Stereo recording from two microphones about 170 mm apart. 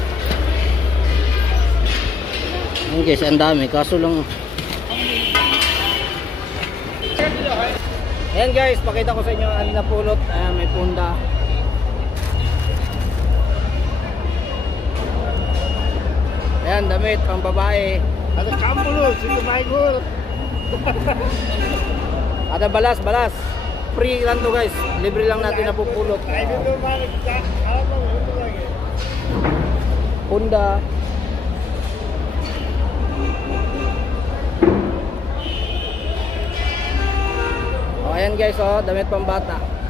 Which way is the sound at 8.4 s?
Centre (ahead or behind).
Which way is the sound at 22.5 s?
5° right (ahead or behind).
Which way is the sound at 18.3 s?
30° left (ahead or behind).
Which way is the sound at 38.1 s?
5° right (ahead or behind).